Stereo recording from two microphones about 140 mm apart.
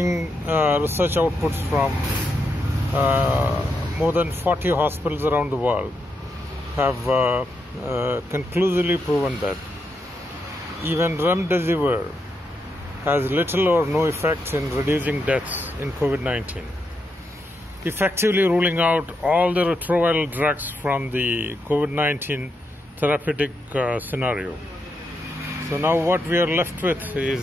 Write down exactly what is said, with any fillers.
Uh, research outputs from uh, more than forty hospitals around the world have uh, uh, conclusively proven that even remdesivir has little or no effects in reducing deaths in COVID nineteen, effectively ruling out all the retroviral drugs from the COVID nineteen therapeutic uh, scenario. So now what we are left with is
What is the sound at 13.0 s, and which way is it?
Speech, 15° right (ahead or behind).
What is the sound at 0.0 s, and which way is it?
Speech, 20° right (ahead or behind).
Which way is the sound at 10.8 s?
15° right (ahead or behind).